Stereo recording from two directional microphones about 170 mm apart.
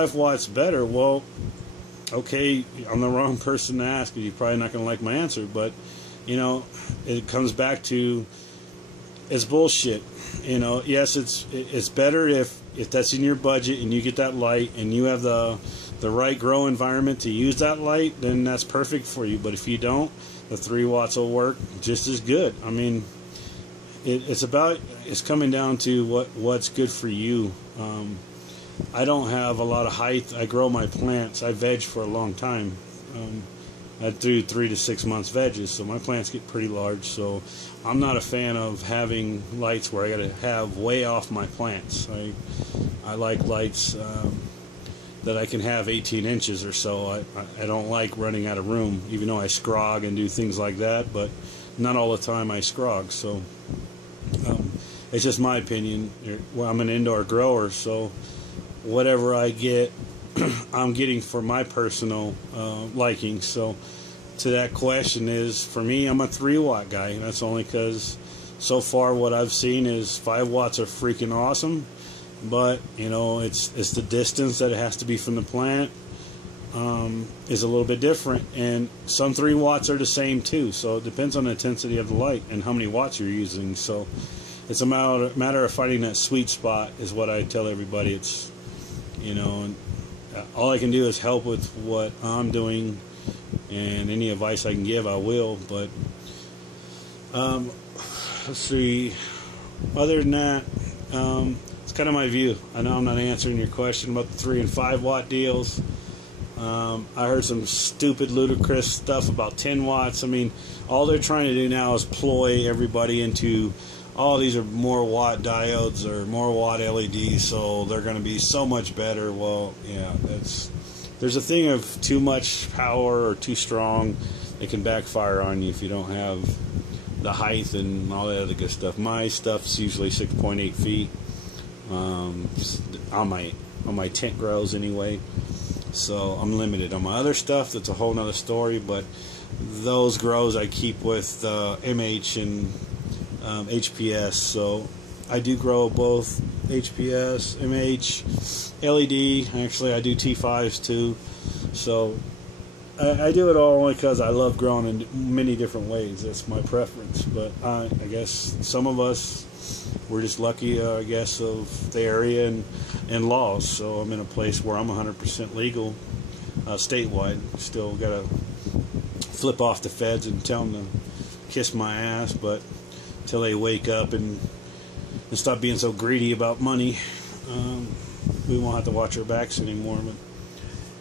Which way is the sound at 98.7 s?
25° left (ahead or behind).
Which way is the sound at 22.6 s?
30° left (ahead or behind).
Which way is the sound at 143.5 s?
35° left (ahead or behind).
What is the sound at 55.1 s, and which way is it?
Speech, 40° left (ahead or behind).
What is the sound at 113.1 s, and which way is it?
Speech, 30° left (ahead or behind).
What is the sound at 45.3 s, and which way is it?
Speech, 30° left (ahead or behind).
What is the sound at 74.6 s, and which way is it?
Speech, 35° left (ahead or behind).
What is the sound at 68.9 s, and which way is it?
Speech, 40° left (ahead or behind).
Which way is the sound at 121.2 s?
30° left (ahead or behind).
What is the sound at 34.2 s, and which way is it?
Speech, 35° left (ahead or behind).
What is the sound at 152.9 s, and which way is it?
Speech, 35° left (ahead or behind).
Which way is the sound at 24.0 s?
35° left (ahead or behind).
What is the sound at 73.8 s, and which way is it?
Speech, centre (ahead or behind).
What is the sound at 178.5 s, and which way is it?
Speech, 35° left (ahead or behind).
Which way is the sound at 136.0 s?
35° left (ahead or behind).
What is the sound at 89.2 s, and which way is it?
Speech, 35° left (ahead or behind).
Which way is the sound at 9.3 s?
40° left (ahead or behind).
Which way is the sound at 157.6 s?
40° left (ahead or behind).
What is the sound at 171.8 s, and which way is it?
Speech, 35° left (ahead or behind).